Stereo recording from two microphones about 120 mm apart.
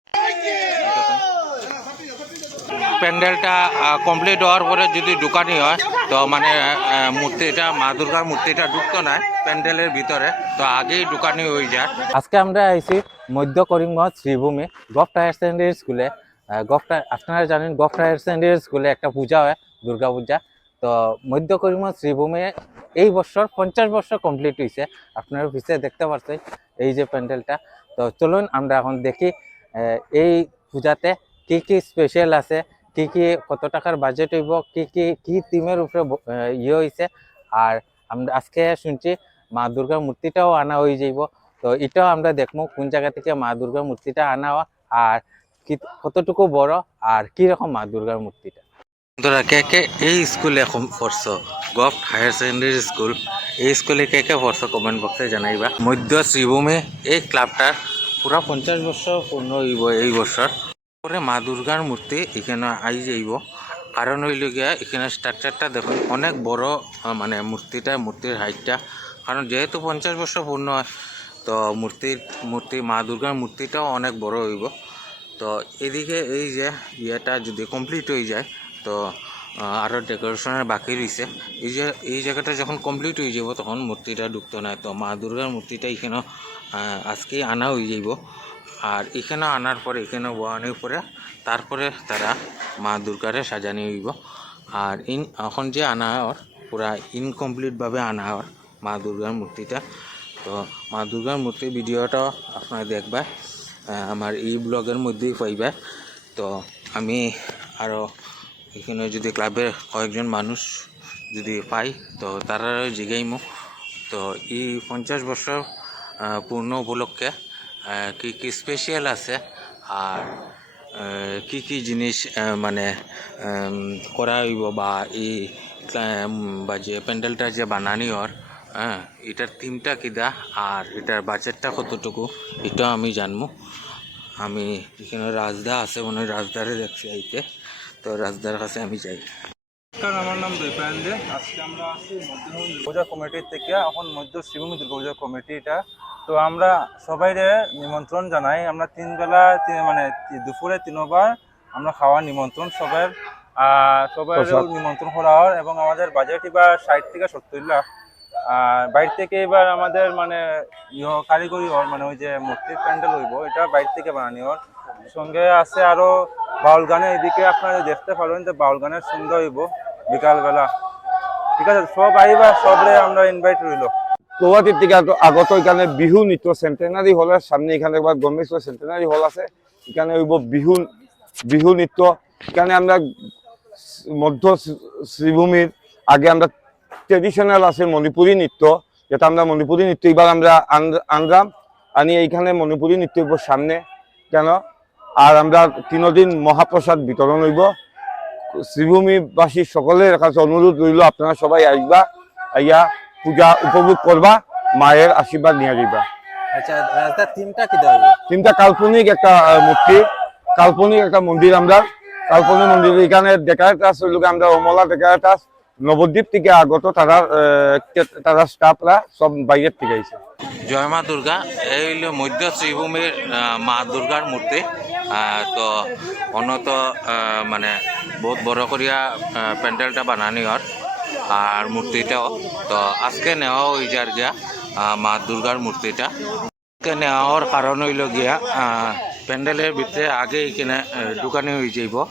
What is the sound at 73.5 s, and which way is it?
Speech, 25° left (ahead or behind).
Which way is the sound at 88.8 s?
50° left (ahead or behind).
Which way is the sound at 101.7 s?
25° right (ahead or behind).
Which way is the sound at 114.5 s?
20° left (ahead or behind).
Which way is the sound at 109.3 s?
10° left (ahead or behind).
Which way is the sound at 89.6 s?
10° left (ahead or behind).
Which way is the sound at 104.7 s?
50° right (ahead or behind).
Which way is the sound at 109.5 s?
5° right (ahead or behind).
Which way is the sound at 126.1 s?
40° left (ahead or behind).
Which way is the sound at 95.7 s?
15° left (ahead or behind).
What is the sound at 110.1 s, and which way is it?
Speech, 20° left (ahead or behind).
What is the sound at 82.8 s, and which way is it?
A man's voice, 45° left (ahead or behind).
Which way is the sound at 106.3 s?
Centre (ahead or behind).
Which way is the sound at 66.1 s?
20° left (ahead or behind).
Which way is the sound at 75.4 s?
15° left (ahead or behind).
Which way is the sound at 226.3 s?
10° left (ahead or behind).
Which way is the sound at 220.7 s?
Centre (ahead or behind).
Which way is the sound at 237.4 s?
15° left (ahead or behind).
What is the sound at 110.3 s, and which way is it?
Speech, 45° left (ahead or behind).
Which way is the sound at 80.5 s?
15° left (ahead or behind).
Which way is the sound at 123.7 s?
90° left.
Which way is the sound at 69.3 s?
10° left (ahead or behind).